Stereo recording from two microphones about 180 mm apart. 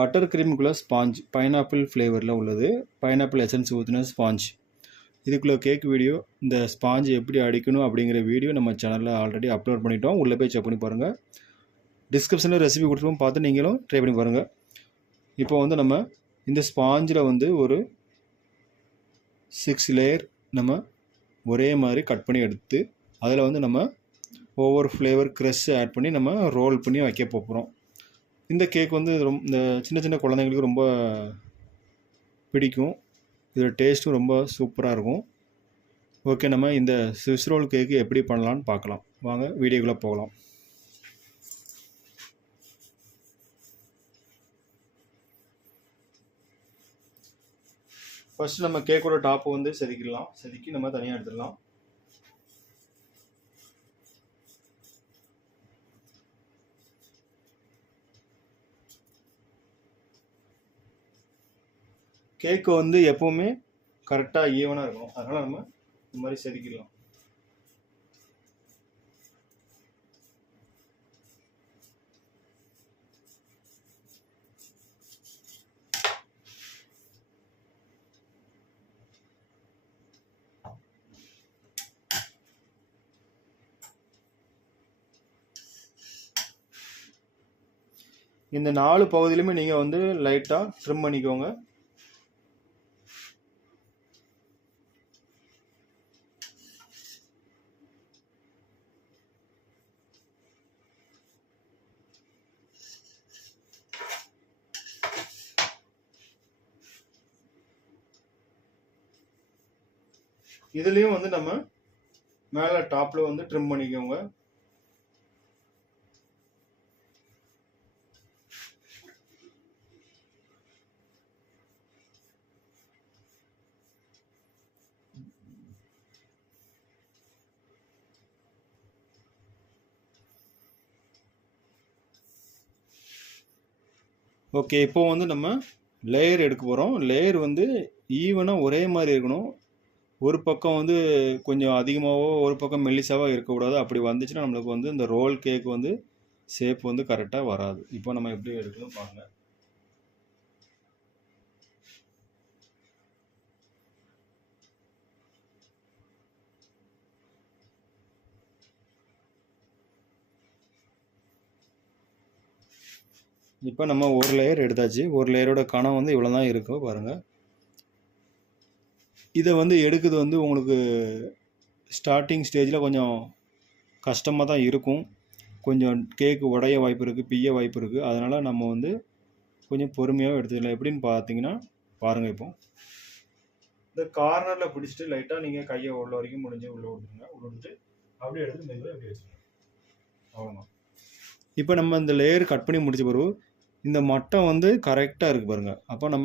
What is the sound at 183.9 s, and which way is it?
Speech, 15° right (ahead or behind).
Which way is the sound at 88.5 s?
30° right (ahead or behind).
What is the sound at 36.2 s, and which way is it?
Speech, 40° right (ahead or behind).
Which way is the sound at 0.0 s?
30° right (ahead or behind).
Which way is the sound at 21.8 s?
35° right (ahead or behind).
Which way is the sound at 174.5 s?
40° right (ahead or behind).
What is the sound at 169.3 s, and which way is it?
A man's voice, 35° right (ahead or behind).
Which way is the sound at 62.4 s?
25° right (ahead or behind).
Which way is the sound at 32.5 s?
35° right (ahead or behind).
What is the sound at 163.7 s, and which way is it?
Speech, 35° right (ahead or behind).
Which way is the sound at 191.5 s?
40° right (ahead or behind).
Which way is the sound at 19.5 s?
30° right (ahead or behind).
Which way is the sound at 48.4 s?
25° right (ahead or behind).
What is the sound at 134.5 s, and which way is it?
Speech, 35° right (ahead or behind).